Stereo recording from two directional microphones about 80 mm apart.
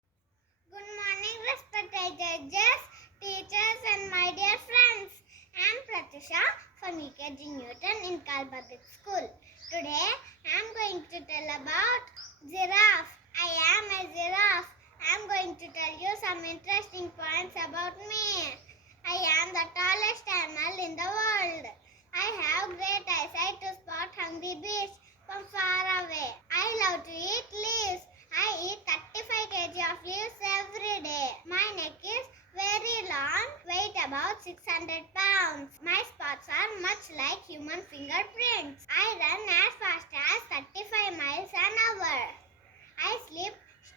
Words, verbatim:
Good morning, respected judges, teachers and my dear friends. I am Pratisha from E K G Newton in Kal Public School. Today I am going to tell about giraffe. I am a giraffe. I am going to tell you some interesting points about me. I am the tallest animal in the world. I have great eyesight to spot hungry beasts from far away. I love to eat leaves. I eat thirty-five kilograms of leaves every day. My neck is very long, weight about six hundred pounds. My spots are much like human fingerprints. I run as fast as thirty-five miles an hour. I sleep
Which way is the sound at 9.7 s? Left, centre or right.
Left.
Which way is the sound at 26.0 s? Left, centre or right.
Left.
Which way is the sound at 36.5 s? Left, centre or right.
Left.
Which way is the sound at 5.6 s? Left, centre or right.
Left.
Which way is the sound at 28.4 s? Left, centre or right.
Left.